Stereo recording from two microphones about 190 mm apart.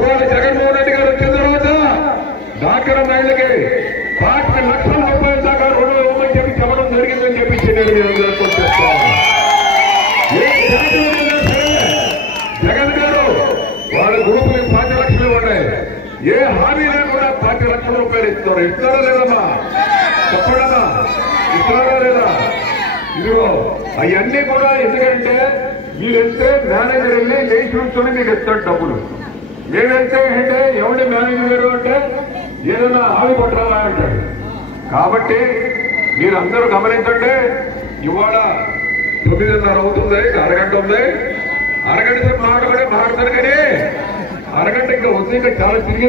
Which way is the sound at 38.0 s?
45° left (ahead or behind).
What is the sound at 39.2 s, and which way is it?
A man's voice, 65° left (ahead or behind).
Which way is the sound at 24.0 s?
50° left (ahead or behind).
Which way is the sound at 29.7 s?
15° right (ahead or behind).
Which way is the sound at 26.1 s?
20° left (ahead or behind).